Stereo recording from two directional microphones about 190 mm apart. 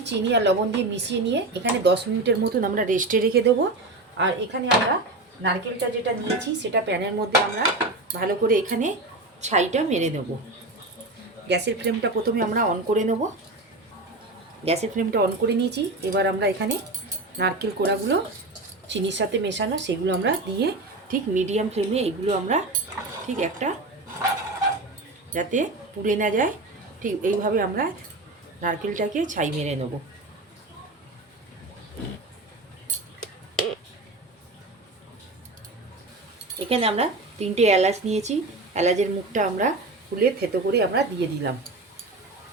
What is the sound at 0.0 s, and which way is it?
Speech, 65° right (ahead or behind).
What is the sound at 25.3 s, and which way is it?
A woman's voice, 40° right (ahead or behind).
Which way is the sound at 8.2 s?
45° right (ahead or behind).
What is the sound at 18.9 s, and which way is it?
Speech, 70° right (ahead or behind).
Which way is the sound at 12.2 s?
45° right (ahead or behind).